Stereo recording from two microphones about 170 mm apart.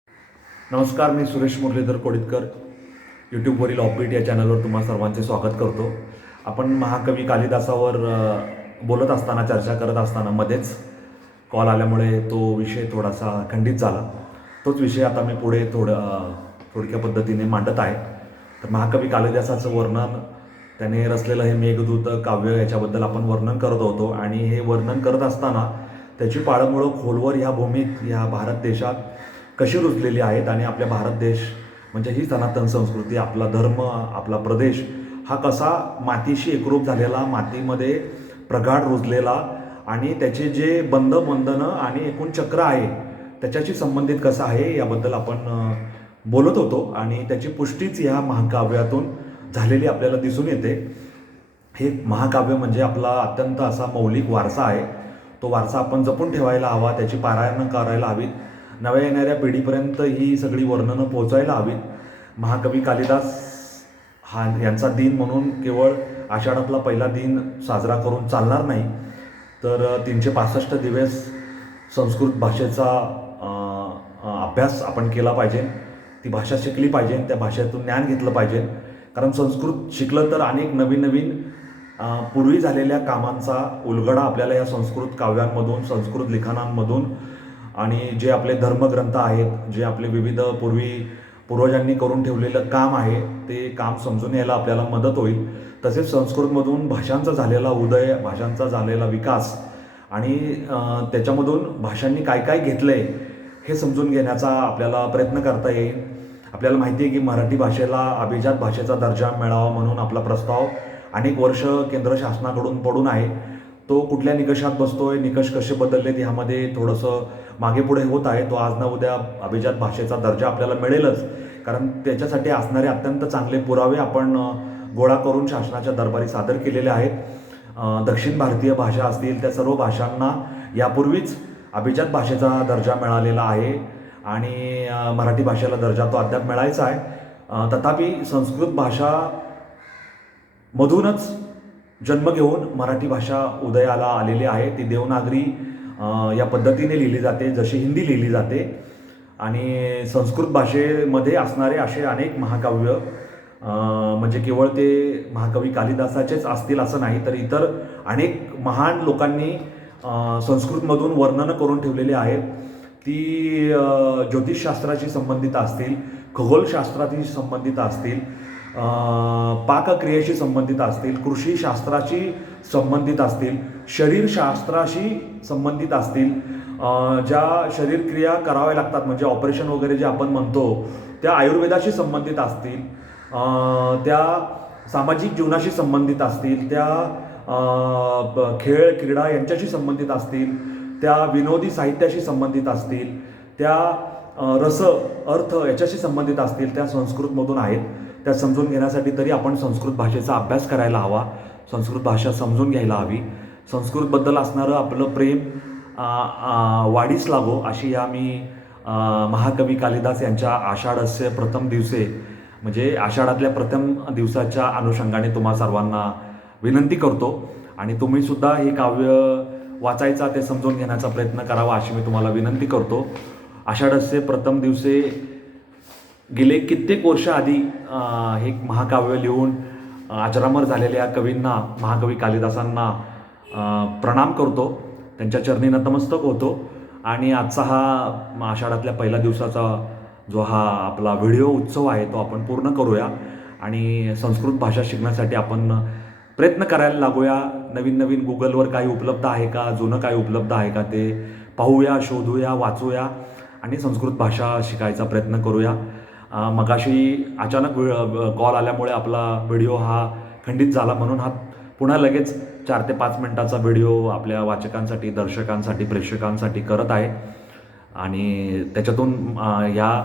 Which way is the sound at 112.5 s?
15° right (ahead or behind).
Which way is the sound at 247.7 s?
15° right (ahead or behind).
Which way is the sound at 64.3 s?
15° right (ahead or behind).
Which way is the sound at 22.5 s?
15° right (ahead or behind).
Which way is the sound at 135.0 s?
15° right (ahead or behind).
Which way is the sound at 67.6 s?
15° right (ahead or behind).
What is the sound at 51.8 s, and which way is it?
A man's voice, 15° right (ahead or behind).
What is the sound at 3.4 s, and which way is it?
A man's voice, 10° right (ahead or behind).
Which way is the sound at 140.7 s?
15° right (ahead or behind).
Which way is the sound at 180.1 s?
15° right (ahead or behind).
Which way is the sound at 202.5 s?
10° right (ahead or behind).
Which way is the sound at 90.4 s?
15° right (ahead or behind).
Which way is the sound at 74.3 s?
15° right (ahead or behind).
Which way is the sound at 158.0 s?
15° right (ahead or behind).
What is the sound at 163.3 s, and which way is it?
A man's voice, 15° right (ahead or behind).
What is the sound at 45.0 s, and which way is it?
A man's voice, 15° right (ahead or behind).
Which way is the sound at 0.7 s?
10° right (ahead or behind).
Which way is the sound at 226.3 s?
5° right (ahead or behind).